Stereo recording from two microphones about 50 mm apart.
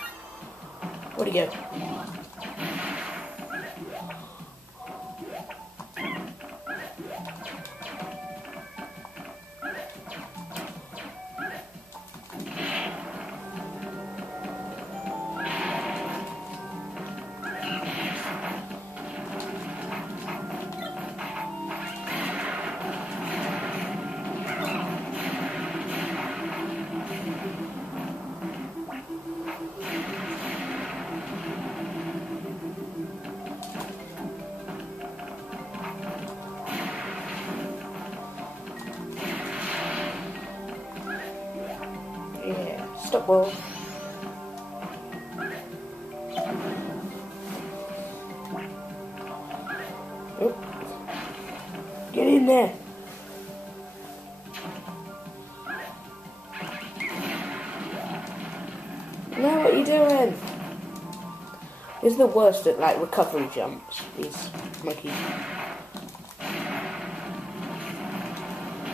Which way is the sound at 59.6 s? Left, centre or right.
Left.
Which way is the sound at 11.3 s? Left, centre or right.
Centre.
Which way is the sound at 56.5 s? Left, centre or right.
Centre.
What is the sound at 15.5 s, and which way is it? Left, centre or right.
Music, centre.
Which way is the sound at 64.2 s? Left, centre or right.
Left.